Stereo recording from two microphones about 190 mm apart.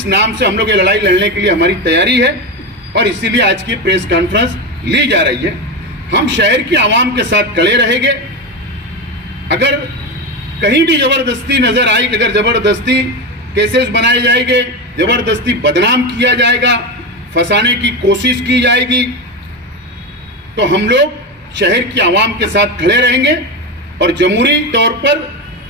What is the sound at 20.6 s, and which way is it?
A man's voice, 70° right (ahead or behind).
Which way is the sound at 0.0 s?
65° right (ahead or behind).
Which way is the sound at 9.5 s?
70° right (ahead or behind).